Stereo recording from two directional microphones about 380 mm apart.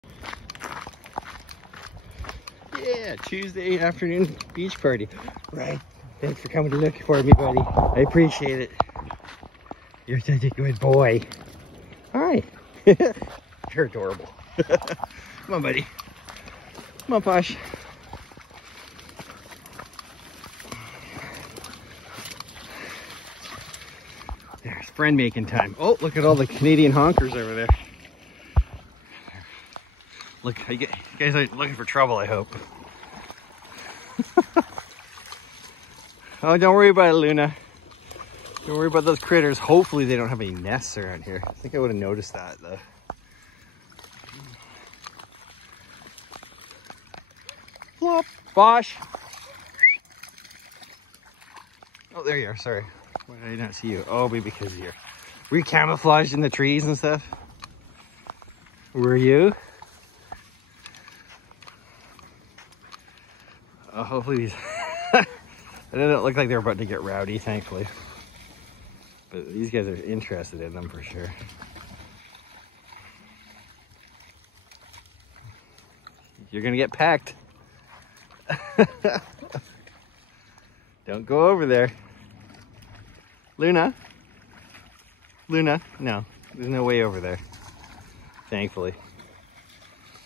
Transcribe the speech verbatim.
Yeah, Tuesday afternoon beach party. Right. Thanks for coming to look for me, buddy. I appreciate it. You're such a good boy. Hi. You're adorable. Come on, buddy. Come on, Posh. There's friend making time. Oh, look at all the Canadian honkers over there. Look, you guys aren't looking for trouble, I hope. Oh, don't worry about it, Luna. Don't worry about those critters. Hopefully they don't have any nests around here. I think I would have noticed that, though. Flop. Bosh. Oh, there you are. Sorry. Why did I not see you? Oh, maybe because you're... Were you camouflaged in the trees and stuff? Were you? Oh, hopefully these... They didn't look like they were about to get rowdy, thankfully. But these guys are interested in them for sure. You're gonna get pecked. Don't go over there. Luna? Luna? No, there's no way over there. Thankfully.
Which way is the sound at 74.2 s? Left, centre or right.
Centre.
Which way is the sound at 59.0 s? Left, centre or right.
Centre.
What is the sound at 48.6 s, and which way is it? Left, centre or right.
Speech, centre.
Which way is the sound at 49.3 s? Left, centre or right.
Centre.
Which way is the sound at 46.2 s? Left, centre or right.
Centre.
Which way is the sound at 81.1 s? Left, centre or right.
Centre.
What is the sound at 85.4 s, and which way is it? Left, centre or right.
Speech, centre.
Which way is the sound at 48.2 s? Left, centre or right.
Right.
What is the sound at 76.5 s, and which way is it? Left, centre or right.
Speech, centre.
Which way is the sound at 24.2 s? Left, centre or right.
Centre.